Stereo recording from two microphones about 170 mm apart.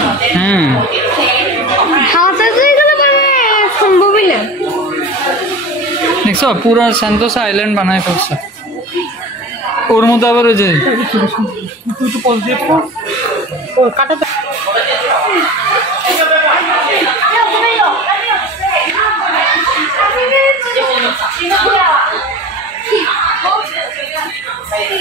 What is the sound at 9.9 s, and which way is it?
A man's voice, 15° left (ahead or behind).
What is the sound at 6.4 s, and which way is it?
A man's voice, 5° left (ahead or behind).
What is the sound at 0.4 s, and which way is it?
Speech, 5° left (ahead or behind).